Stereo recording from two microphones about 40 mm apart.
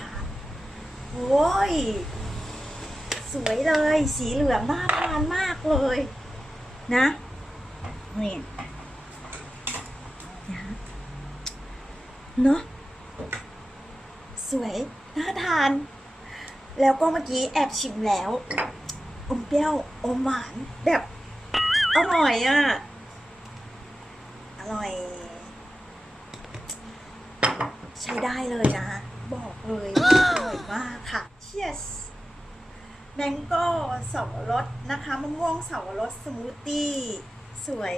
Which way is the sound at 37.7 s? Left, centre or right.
Centre.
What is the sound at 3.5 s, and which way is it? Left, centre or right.
Speech, centre.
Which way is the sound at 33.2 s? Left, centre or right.
Centre.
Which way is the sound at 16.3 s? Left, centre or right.
Centre.